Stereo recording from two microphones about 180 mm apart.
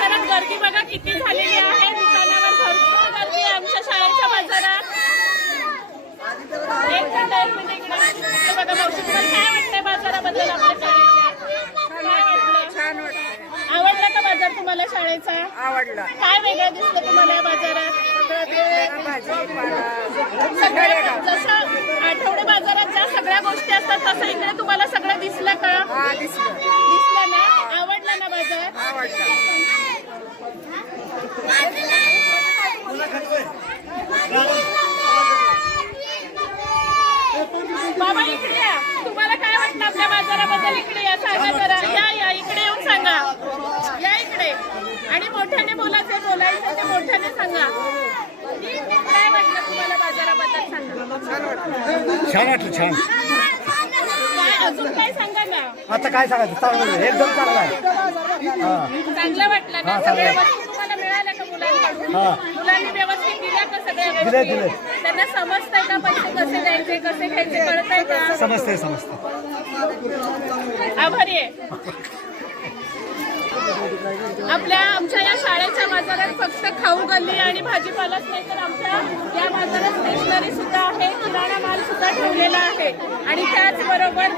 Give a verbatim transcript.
गर्दी बघा किती झालेली आहे, दुकानावर भरपूर गर्दी आहे आमच्या शाळेच्या बाजारात. एक मिनिट एक मिनिट इकडे बघा मावशी, तुम्हाला काय वाटतंय बाजाराबद्दल आपल्या शाळेच्या? काय वाटलं? छान वाटलं. आवडला का बाजार तुम्हाला शाळेचा? आवडला. काय वेगळं दिसलं तुम्हाला या बाजारात? जसं आठवडे बाजारात ज्या सगळ्या गोष्टी असतात तसं इकडे तुम्हाला सगळं दिसलं का? दिसलं ना? आवडला ना बाजार? आवडला. बाबा इकडे या, तुम्हाला काय वाटलं आपल्या बाजाराबद्दल? इकडे या, सांगा जरा. या या इकडे येऊन सांगा. या इकडे आणि मोठ्याने बोलायचं, बोलायचं ते मोठ्याने सांगा. काय वाटलं तुम्हाला बाजाराबद्दल? सांगा. छान वाटलं. छान. काय अजून काय सांगा ना? आता काय सांगायचं? चांगलं, एकदम चांगलं आहे. चांगलं वाटलं ना? सगळ्या वस्तू तुम्हाला मिळाल्या का मुलांकडून? मुलांनी व्यवस्थित दिल्या का सगळ्या गोष्टी? त्यांना समजतंय का पैसे कसे द्यायचे, कसे घ्यायचे, कळतंय का? समजतंय समजतंय. आभारी आहे. आपल्या आमच्या या शाळेच्या बाजारात फक्त खाऊ गल्ली आणि भाजीपालाच नाही तर आमच्या या बाजारात स्टेशनरी सुद्धा आहे, किराणा माल सुद्धा ठेवलेला आहे आणि त्याचबरोबर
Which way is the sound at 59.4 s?
Centre (ahead or behind).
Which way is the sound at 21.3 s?
30° right (ahead or behind).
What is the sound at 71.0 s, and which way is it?
Speech, 5° right (ahead or behind).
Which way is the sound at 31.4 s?
65° left (ahead or behind).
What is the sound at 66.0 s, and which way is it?
Speech, 20° left (ahead or behind).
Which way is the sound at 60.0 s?
10° left (ahead or behind).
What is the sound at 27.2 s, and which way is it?
Chatter, 30° right (ahead or behind).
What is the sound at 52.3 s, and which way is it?
Speech, 70° left (ahead or behind).